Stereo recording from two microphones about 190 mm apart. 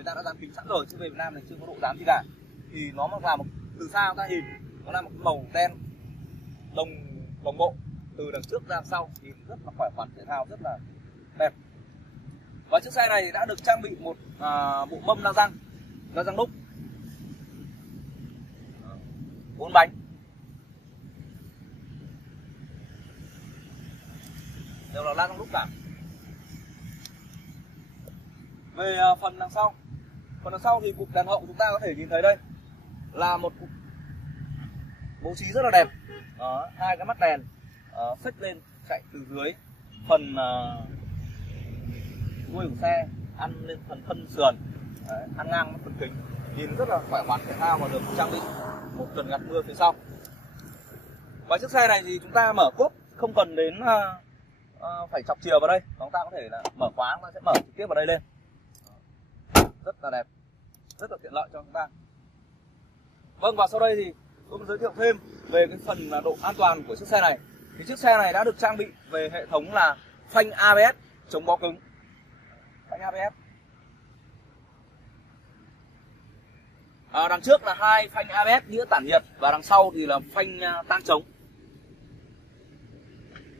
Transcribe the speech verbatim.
người ta đã dán kính sẵn rồi, chứ về Việt Nam này chưa có độ dán gì cả. Thì nó mà là một từ xa ta nhìn nó là một màu đen đồng đồng bộ từ đằng trước ra đằng sau, thì rất là khỏe khoắn, thể thao, rất là đẹp. Và chiếc xe này đã được trang bị một à, bộ mâm đa răng, đa răng đúc, bốn bánh. Đều là đa răng đúc cả. Về à, phần đằng sau, phần đằng sau thì cụm đèn hậu chúng ta có thể nhìn thấy đây là một cụm bố trí rất là đẹp. Đó, hai cái mắt đèn uh, xách lên chạy từ dưới phần uh, đuôi của xe ăn lên phần thân sườn. Đấy, ăn ngang phần kính, nhìn rất là khỏe khoắn, thể thao, và được trang bị một cần gạt mưa phía sau. Và chiếc xe này thì chúng ta mở cốp không cần đến uh, uh, phải chọc chìa vào đây, chúng ta có thể là mở khóa, chúng ta sẽ mở trực tiếp vào đây lên. Rất là đẹp, rất là tiện lợi cho chúng ta. Vâng, và sau đây thì tôi giới thiệu thêm về cái phần độ an toàn của chiếc xe này. Thì chiếc xe này đã được trang bị về hệ thống là phanh a bê ét chống bó cứng. Phanh a bê ét. À, đằng trước là hai phanh a bê ét nghĩa tản nhiệt, và đằng sau thì là phanh tang chống.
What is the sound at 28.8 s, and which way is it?
A man's voice, 25° right (ahead or behind).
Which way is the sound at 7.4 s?
25° right (ahead or behind).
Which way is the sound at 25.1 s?
15° right (ahead or behind).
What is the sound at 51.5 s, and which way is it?
Speech, 20° right (ahead or behind).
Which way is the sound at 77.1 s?
25° right (ahead or behind).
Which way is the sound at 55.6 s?
10° right (ahead or behind).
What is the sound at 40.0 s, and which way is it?
Speech, 10° right (ahead or behind).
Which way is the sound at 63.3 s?
20° right (ahead or behind).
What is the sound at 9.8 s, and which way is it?
Speech, 20° right (ahead or behind).